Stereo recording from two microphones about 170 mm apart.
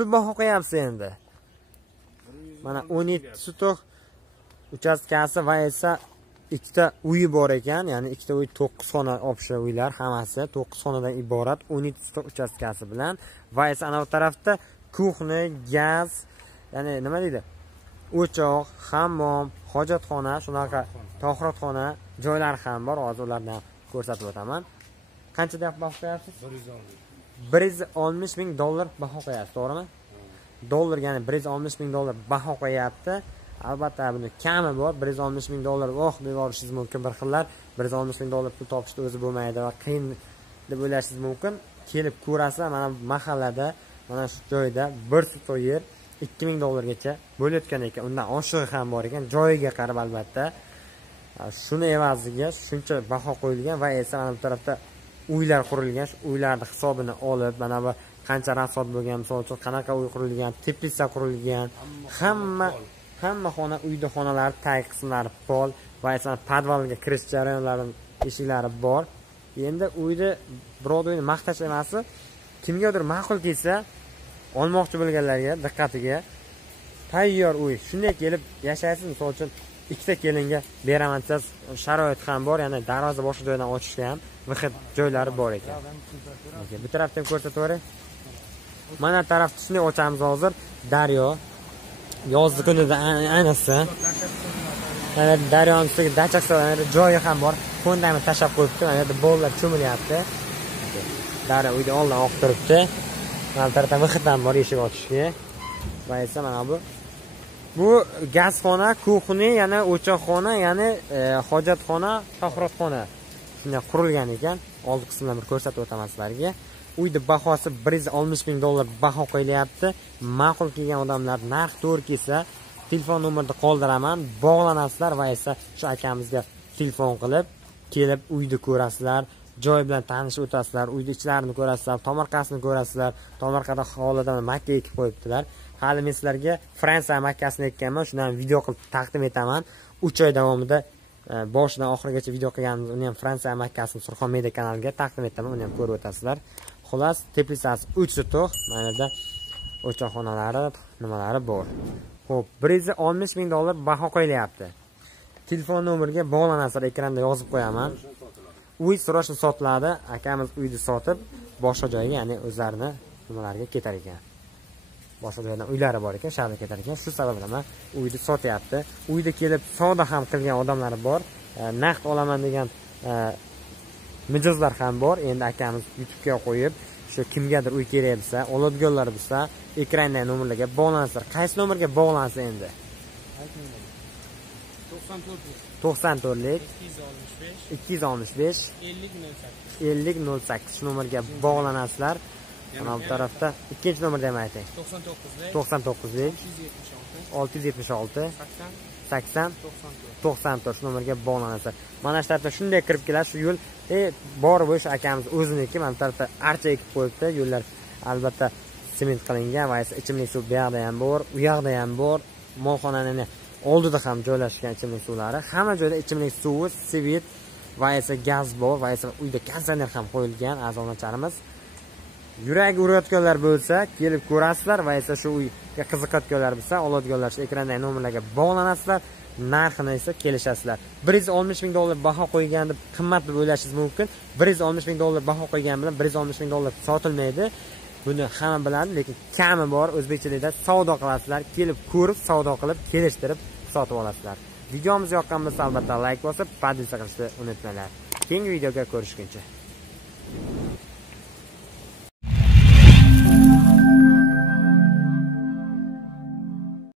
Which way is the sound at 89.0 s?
20° right (ahead or behind).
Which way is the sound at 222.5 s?
20° right (ahead or behind).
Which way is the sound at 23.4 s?
15° right (ahead or behind).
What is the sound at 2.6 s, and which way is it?
Speech, 20° right (ahead or behind).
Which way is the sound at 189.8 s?
10° right (ahead or behind).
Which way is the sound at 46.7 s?
15° right (ahead or behind).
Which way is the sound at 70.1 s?
25° right (ahead or behind).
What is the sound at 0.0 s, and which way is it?
Speech, 20° right (ahead or behind).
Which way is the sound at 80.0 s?
20° right (ahead or behind).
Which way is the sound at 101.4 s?
20° right (ahead or behind).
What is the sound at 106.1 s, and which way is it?
Speech, 20° right (ahead or behind).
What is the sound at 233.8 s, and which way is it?
A man's voice, 25° right (ahead or behind).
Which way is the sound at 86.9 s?
20° right (ahead or behind).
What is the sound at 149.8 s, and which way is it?
A man's voice, 15° right (ahead or behind).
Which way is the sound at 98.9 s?
20° right (ahead or behind).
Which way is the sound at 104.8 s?
Centre (ahead or behind).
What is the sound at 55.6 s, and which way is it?
Speech, 10° right (ahead or behind).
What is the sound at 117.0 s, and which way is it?
Speech, 25° right (ahead or behind).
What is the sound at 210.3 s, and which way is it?
Speech, 15° right (ahead or behind).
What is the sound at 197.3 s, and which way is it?
Speech, 10° right (ahead or behind).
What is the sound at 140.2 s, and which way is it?
Speech, 25° right (ahead or behind).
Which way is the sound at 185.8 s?
15° right (ahead or behind).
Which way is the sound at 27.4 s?
15° right (ahead or behind).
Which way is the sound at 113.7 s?
15° right (ahead or behind).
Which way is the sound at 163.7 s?
20° right (ahead or behind).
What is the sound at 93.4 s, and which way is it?
Speech, 35° right (ahead or behind).